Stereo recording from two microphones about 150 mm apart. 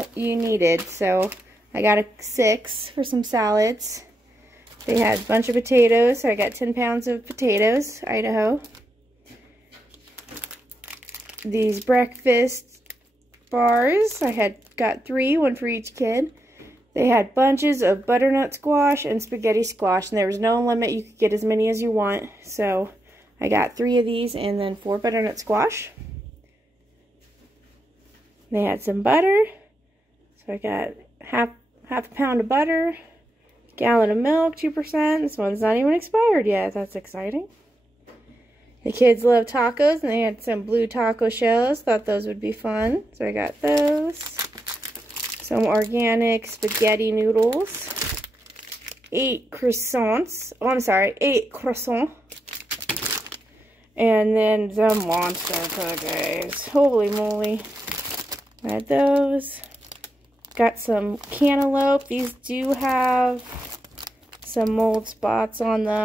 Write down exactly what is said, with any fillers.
you needed. So I got a six for some salads. They had a bunch of potatoes, so I got ten pounds of potatoes, Idaho. These breakfast bars, I had got three, one for each kid. They had bunches of butternut squash and spaghetti squash, and there was no limit. You could get as many as you want. So I got three of these and then four butternut squash. They had some butter, so I got half half a pound of butter, gallon of milk, two percent. This one's not even expired yet. That's exciting. The kids love tacos, and they had some blue taco shells. Thought those would be fun, so I got those. Some organic spaghetti noodles. Eight croissants. Oh, I'm sorry, eight croissants. And then the monster cookies. Holy moly. I had those. Got some cantaloupe. These do have some mold spots on them.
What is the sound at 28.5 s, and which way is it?
A woman's voice, 15° right (ahead or behind).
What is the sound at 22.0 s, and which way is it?
Speech, 20° right (ahead or behind).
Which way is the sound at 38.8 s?
15° right (ahead or behind).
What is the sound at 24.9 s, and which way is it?
Speech, 20° right (ahead or behind).